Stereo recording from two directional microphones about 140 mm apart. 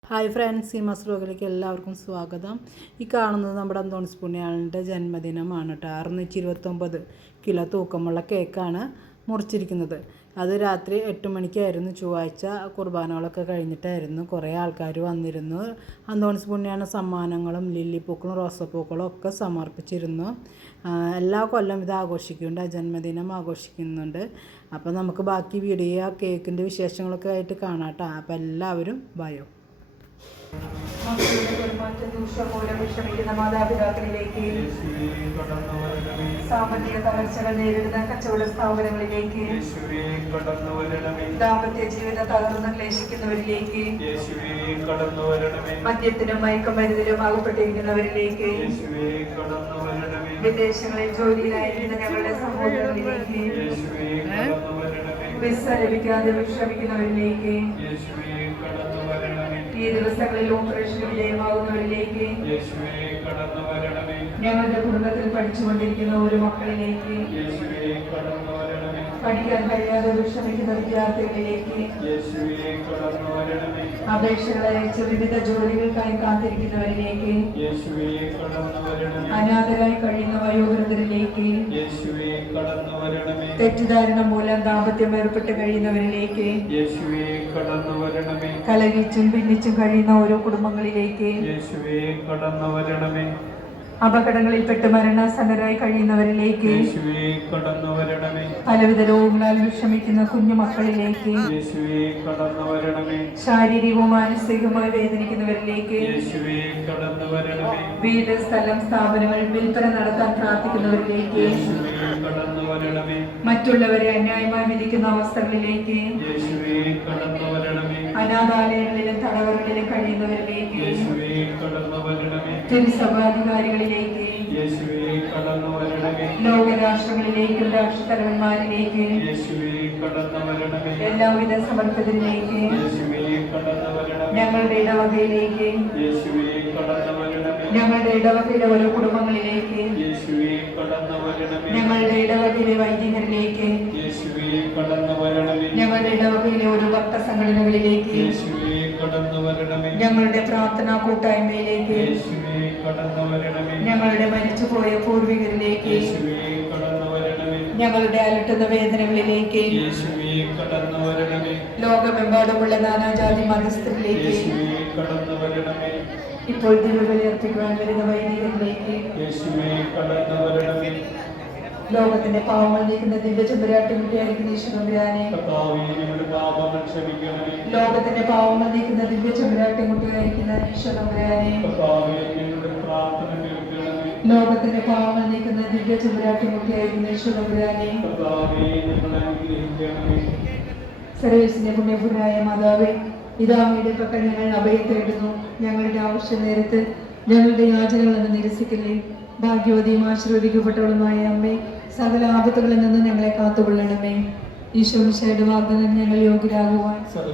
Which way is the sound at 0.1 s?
15° right (ahead or behind).